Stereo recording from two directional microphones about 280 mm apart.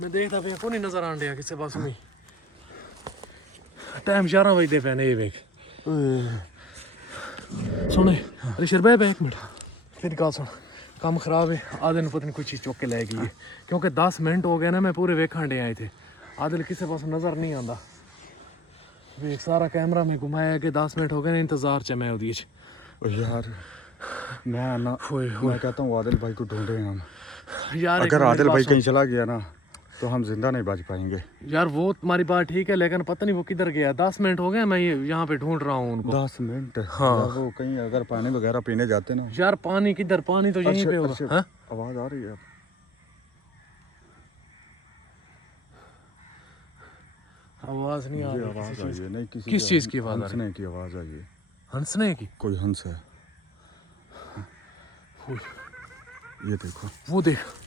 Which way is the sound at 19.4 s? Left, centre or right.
Centre.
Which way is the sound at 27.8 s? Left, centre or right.
Centre.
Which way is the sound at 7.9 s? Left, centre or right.
Centre.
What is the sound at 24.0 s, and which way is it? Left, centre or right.
Speech, centre.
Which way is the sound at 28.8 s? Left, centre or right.
Left.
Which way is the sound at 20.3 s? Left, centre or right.
Centre.